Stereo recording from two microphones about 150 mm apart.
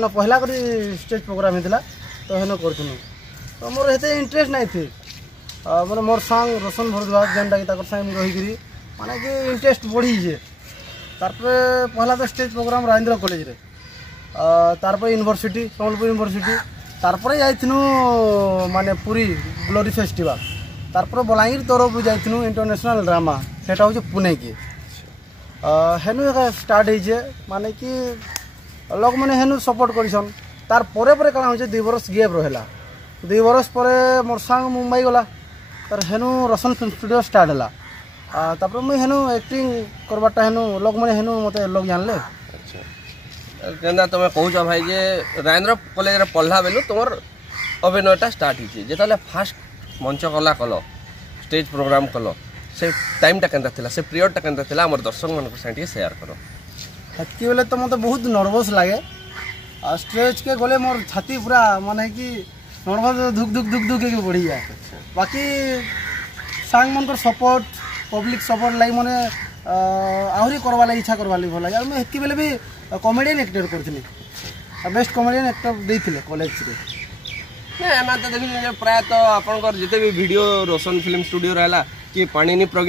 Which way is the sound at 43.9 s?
Centre (ahead or behind).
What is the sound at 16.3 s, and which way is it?
Speech, 25° left (ahead or behind).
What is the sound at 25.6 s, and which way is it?
A man's voice, 5° left (ahead or behind).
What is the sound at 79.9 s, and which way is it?
Speech, 20° right (ahead or behind).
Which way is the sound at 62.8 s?
10° left (ahead or behind).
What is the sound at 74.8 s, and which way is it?
Speech, 10° left (ahead or behind).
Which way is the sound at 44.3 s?
15° right (ahead or behind).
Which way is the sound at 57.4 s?
5° left (ahead or behind).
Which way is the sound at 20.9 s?
Centre (ahead or behind).